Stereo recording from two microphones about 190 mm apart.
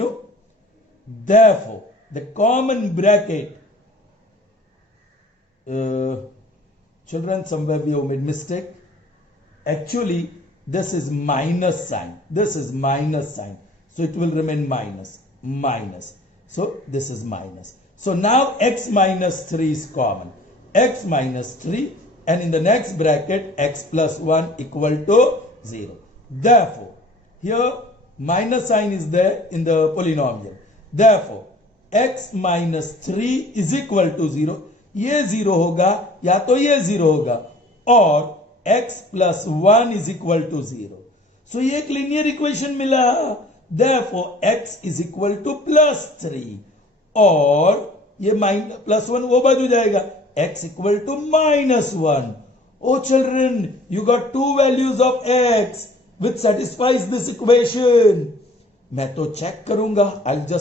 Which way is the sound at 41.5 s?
35° left (ahead or behind).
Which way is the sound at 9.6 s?
50° left (ahead or behind).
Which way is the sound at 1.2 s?
40° left (ahead or behind).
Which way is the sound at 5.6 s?
40° left (ahead or behind).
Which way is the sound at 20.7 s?
40° left (ahead or behind).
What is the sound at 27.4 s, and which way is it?
Speech, 40° left (ahead or behind).